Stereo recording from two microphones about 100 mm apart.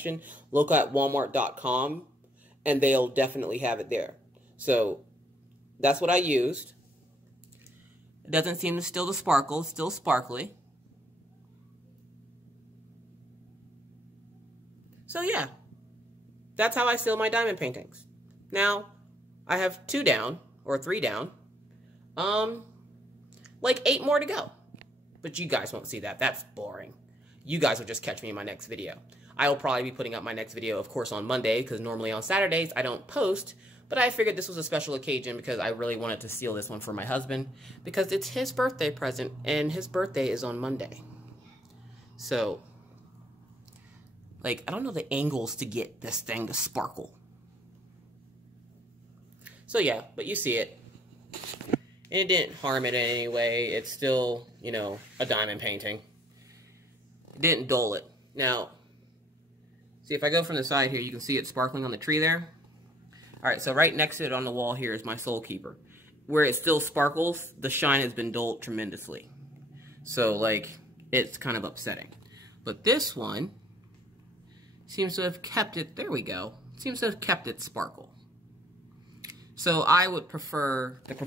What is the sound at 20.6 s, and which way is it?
Speech, 5° right (ahead or behind).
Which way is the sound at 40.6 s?
10° right (ahead or behind).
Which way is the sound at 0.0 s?
15° right (ahead or behind).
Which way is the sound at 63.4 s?
25° right (ahead or behind).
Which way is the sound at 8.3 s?
10° right (ahead or behind).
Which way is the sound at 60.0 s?
40° right (ahead or behind).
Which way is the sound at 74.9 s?
40° right (ahead or behind).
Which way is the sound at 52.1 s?
45° right (ahead or behind).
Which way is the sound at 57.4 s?
30° right (ahead or behind).